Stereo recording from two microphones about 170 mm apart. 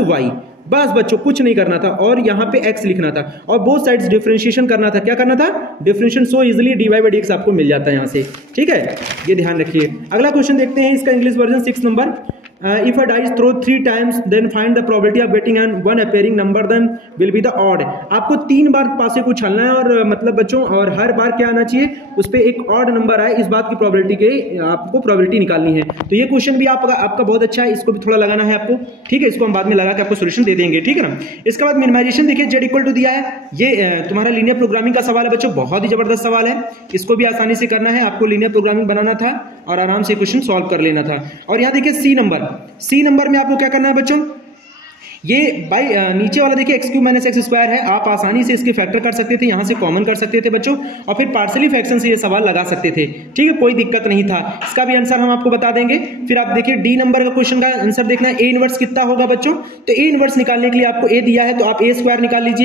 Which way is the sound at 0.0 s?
70° right (ahead or behind).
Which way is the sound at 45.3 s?
60° right (ahead or behind).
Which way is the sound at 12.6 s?
55° right (ahead or behind).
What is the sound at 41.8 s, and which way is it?
A man's voice, 65° right (ahead or behind).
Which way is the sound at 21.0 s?
80° right.